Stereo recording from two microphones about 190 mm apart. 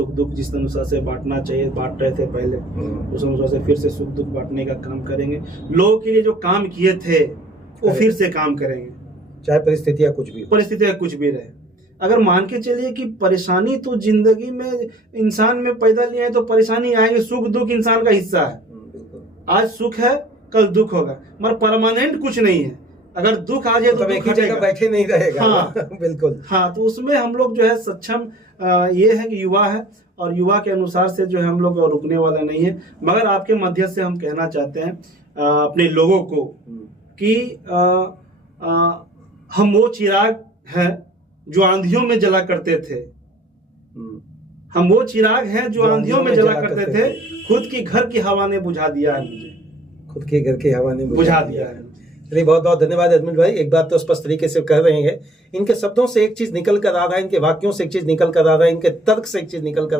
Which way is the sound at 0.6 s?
50° right (ahead or behind).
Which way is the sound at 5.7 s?
50° right (ahead or behind).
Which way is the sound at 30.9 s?
45° right (ahead or behind).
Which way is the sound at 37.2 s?
50° right (ahead or behind).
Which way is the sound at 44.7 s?
50° right (ahead or behind).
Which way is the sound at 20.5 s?
50° right (ahead or behind).